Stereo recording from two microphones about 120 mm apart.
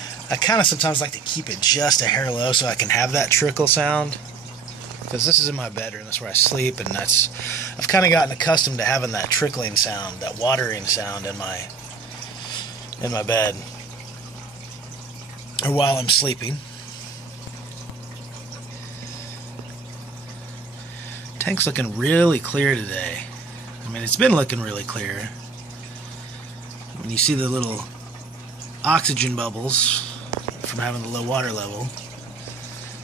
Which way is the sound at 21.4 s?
15° left (ahead or behind).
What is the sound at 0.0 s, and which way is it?
Speech, 35° left (ahead or behind).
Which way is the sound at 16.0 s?
45° left (ahead or behind).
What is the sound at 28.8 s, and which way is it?
Speech, 10° left (ahead or behind).